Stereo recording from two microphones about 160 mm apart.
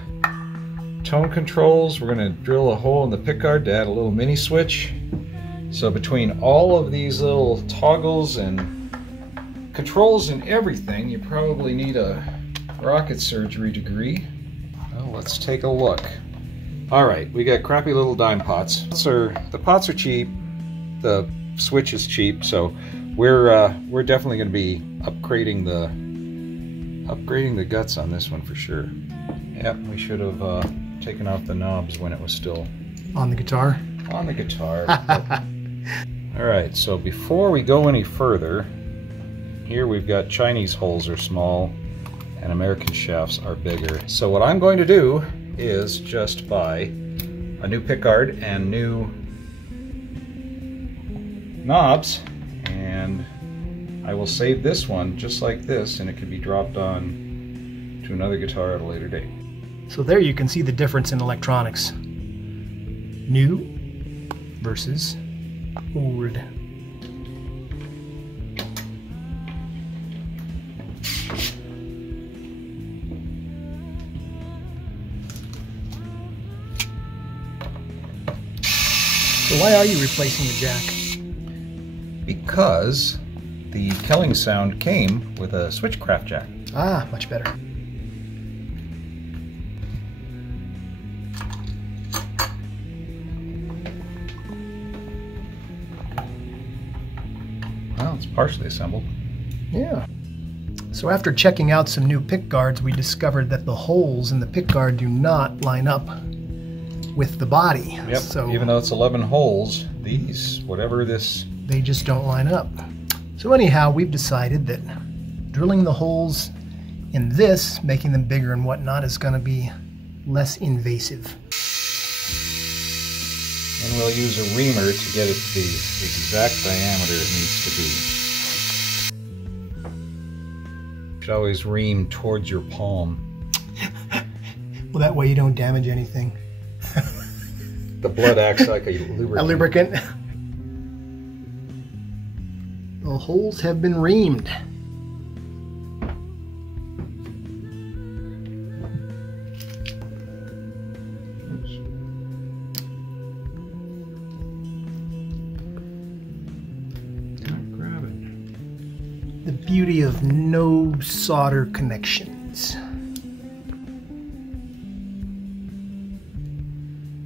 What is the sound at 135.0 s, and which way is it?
Speech, 30° right (ahead or behind).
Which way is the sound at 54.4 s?
10° right (ahead or behind).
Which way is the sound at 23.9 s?
15° right (ahead or behind).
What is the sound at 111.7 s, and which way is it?
Speech, centre (ahead or behind).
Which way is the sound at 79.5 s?
Centre (ahead or behind).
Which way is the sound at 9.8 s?
40° right (ahead or behind).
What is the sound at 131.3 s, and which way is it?
Speech, 25° right (ahead or behind).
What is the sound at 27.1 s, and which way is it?
Speech, 25° right (ahead or behind).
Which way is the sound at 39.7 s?
15° right (ahead or behind).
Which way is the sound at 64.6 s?
Centre (ahead or behind).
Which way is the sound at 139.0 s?
5° right (ahead or behind).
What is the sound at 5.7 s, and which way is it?
Speech, 5° right (ahead or behind).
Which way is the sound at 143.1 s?
5° right (ahead or behind).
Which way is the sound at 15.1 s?
25° right (ahead or behind).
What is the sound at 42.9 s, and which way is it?
Speech, 25° right (ahead or behind).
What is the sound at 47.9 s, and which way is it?
Speech, 15° right (ahead or behind).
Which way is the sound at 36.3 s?
20° right (ahead or behind).